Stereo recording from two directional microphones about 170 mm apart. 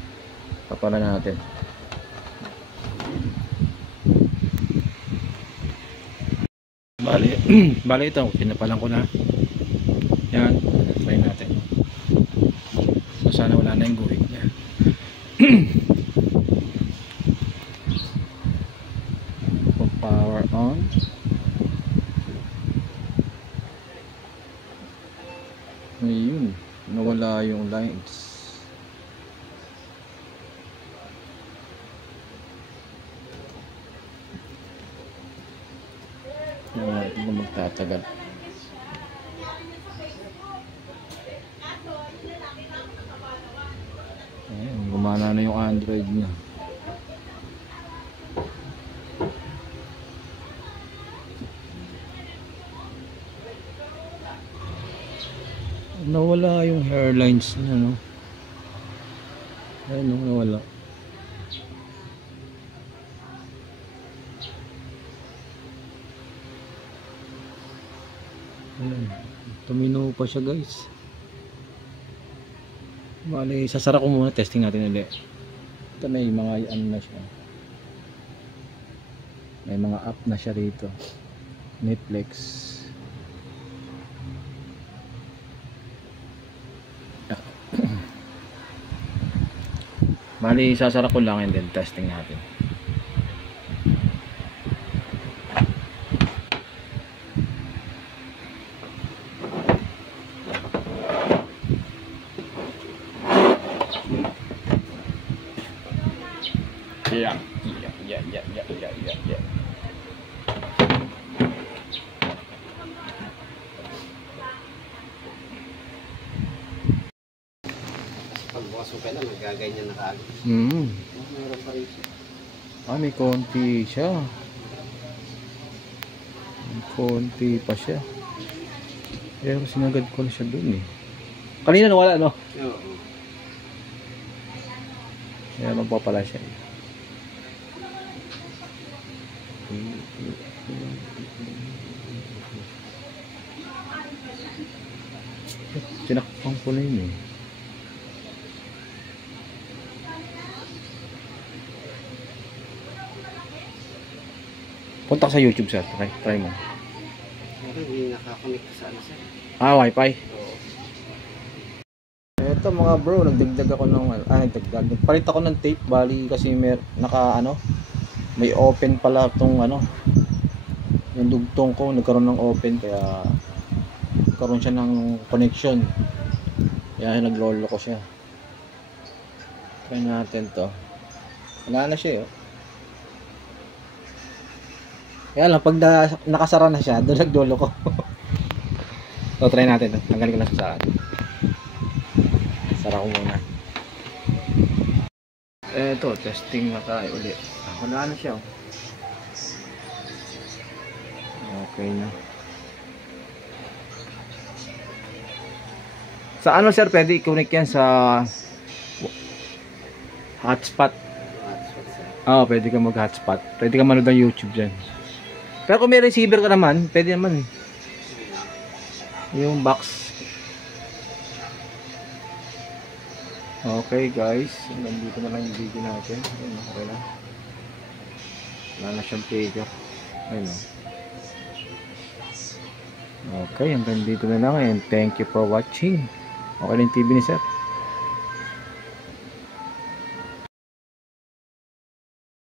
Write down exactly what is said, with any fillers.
Papalan natin. Bali, bali ito, pinapalan ko na. Yan, try natin. So sana wala na yung guhit niya. Power on. Ayun, nawala yung lines. Yan, hindi magtatagal. Ayan, gumana na yung Android niya. Nawala yung hairlines niya, no? Ayun, no, nawala. Ayun, tumino pa siya, guys. Bali, sasara ko muna, testing natin ulit. Ito may mga ano na siya. May mga app na siya dito. Netflix. Bali, sasara ko lang and then testing natin. Yeah, yeah, yeah, yeah, yeah, yeah, yeah, yeah. Pagpasok ka na, magaganyan na kaagad. Hmm. Meron pa rin siya. Ah, may konti siya. May konti pa siya. Pero sinagad ko na siya dun eh. Kanina nawala, no? Oo. Kaya magpapala siya eh. Tinakpang ko na yun eh. Punta ka sa YouTube, sir. Try, try mo. Hindi nakakonect sa ano, sir. Ah, wifi? Oo. Ito mga bro, nagdagdag ako ng ah, nagdagdag. Nagpalit ako ng tape, bali kasi may naka ano, may open pala tong ano. Yung dugtong ko nagkaroon ng open kaya nagkaroon siya ng connection. Kaya naglolo ko siya. Try natin to. Wala na siya, oh. Kaya lang, pag na, nakasara na siya, doon nagdolo ko. So, try natin. Tanggalin ko lang sa saan. Sara ko muna. Eto, testing na tayo ulit. Wala na siya, oh. Okay na. Sa ano, sir, pwede i-connect yan sa hotspot. Oo, oh, pwede ka mag-hotspot. Pwede ka manood ng YouTube dyan. Pero kung may receiver ka naman, pwede naman. Yung box. Okay, guys. Nandito na lang yung video natin. Ayun, okay na. Wala na siyang figure. Ayun, oh. Okay, hanggang dito na lang. And thank you for watching. Okay na yung T V ni sir.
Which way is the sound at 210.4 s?
5° right (ahead or behind).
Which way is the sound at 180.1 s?
35° right (ahead or behind).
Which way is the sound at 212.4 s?
Centre (ahead or behind).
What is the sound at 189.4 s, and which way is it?
Speech, centre (ahead or behind).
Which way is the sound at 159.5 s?
10° left (ahead or behind).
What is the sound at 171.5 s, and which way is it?
Speech, 25° right (ahead or behind).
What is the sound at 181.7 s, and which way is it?
Speech, 30° right (ahead or behind).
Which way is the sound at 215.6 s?
20° left (ahead or behind).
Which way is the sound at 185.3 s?
35° right (ahead or behind).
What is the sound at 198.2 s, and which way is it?
Speech, 5° right (ahead or behind).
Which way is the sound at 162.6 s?
15° right (ahead or behind).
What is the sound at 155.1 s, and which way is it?
Speech, 20° left (ahead or behind).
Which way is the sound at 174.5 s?
25° right (ahead or behind).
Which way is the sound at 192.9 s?
5° right (ahead or behind).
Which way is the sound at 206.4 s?
15° left (ahead or behind).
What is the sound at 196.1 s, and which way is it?
Speech, centre (ahead or behind).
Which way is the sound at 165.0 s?
20° right (ahead or behind).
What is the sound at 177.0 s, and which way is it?
Speech, 30° right (ahead or behind).